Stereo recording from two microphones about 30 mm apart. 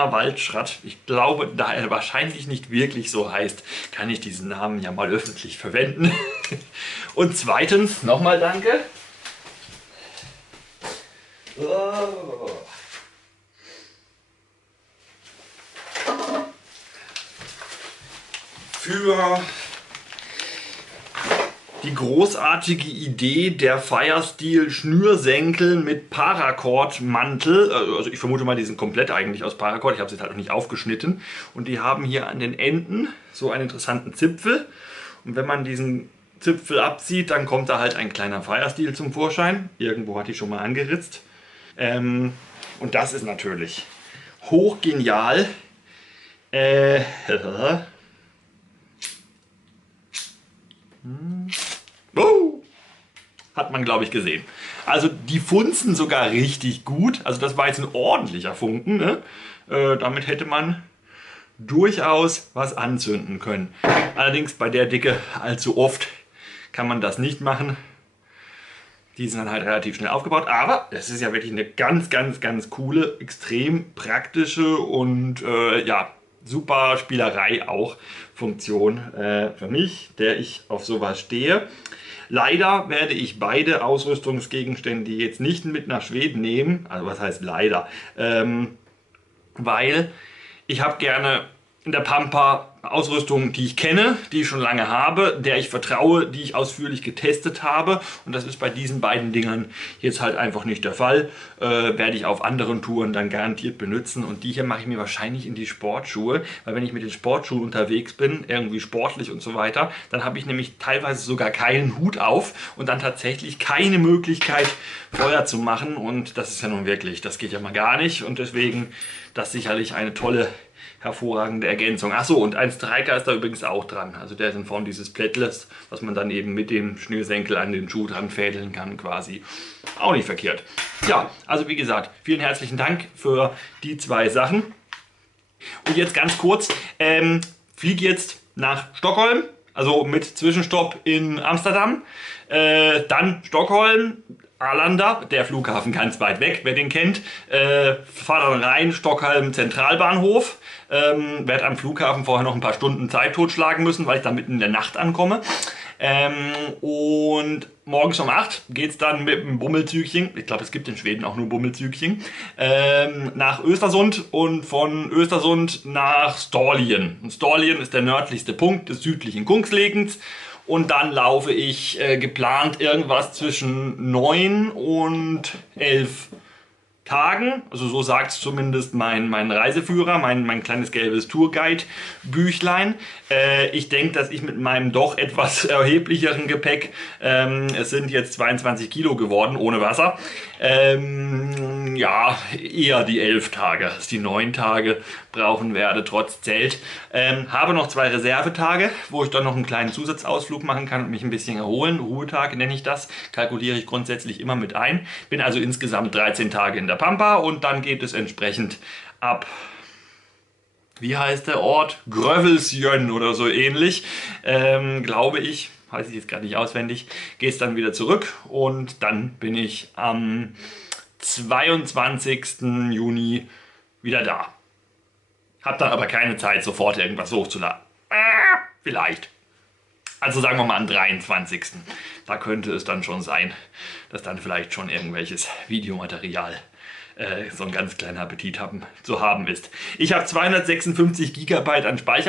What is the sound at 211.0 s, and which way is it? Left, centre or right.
Speech, centre.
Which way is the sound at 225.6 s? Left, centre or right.
Centre.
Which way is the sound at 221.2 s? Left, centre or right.
Centre.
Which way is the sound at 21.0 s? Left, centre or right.
Centre.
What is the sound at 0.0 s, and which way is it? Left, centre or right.
Speech, centre.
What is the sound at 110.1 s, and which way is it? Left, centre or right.
Speech, centre.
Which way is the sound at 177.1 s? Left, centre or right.
Centre.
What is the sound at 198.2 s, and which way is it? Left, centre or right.
Speech, centre.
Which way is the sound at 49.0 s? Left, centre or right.
Centre.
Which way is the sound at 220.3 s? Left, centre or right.
Centre.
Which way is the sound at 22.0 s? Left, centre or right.
Centre.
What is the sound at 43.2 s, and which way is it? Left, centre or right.
Speech, centre.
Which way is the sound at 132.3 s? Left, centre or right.
Centre.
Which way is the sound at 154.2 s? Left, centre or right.
Centre.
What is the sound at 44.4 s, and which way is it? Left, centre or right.
Speech, centre.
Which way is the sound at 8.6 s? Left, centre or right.
Centre.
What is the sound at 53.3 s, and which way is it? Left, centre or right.
A man's voice, centre.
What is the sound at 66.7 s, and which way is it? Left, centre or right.
Speech, centre.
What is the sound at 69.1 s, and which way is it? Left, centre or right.
Speech, centre.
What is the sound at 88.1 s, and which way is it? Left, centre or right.
Speech, centre.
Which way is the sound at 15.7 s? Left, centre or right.
Centre.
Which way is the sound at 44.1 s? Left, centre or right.
Centre.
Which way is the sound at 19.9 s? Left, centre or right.
Left.